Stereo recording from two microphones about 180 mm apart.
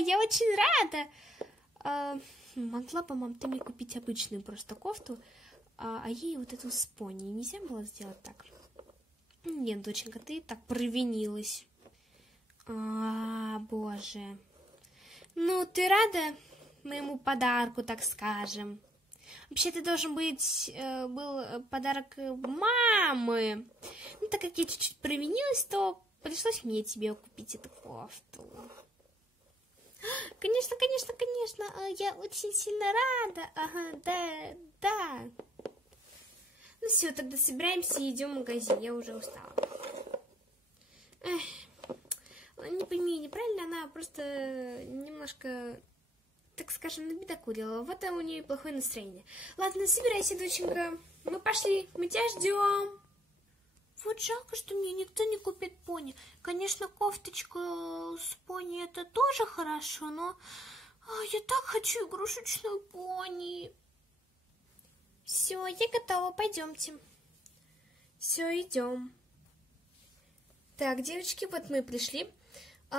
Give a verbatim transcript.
Я очень рада. А, могла бы мам ты мне купить обычную просто кофту, а, а ей вот эту с пони. Нельзя было сделать так? Нет, доченька, ты так провинилась. А, боже. Ну, ты рада моему подарку, так скажем? Вообще-то должен быть э, был подарок мамы. Ну, так как я чуть-чуть провинилась, то пришлось мне тебе купить эту кофту. Конечно, конечно, конечно, я очень сильно рада. Ага, да, да. Ну все, тогда собираемся и идем в магазин. Я уже устала. Эх, не пойми, неправильно, она просто немножко, так скажем, набедокурила. Вот у нее плохое настроение. Ладно, собирайся, доченька. Мы пошли, мы тебя ждем. Вот жалко, что мне никто не купит пони. Конечно, кофточка с пони это тоже хорошо, но а, я так хочу игрушечную пони. Все, я готова, пойдемте. Все, идем. Так, девочки, вот мы пришли.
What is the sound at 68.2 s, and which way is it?
Speech, centre (ahead or behind).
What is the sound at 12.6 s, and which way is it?
Speech, 5° right (ahead or behind).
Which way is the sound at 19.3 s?
5° right (ahead or behind).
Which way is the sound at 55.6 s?
Centre (ahead or behind).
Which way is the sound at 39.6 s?
30° right (ahead or behind).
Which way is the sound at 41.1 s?
5° right (ahead or behind).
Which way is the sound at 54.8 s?
Centre (ahead or behind).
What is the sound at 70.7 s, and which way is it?
Speech, centre (ahead or behind).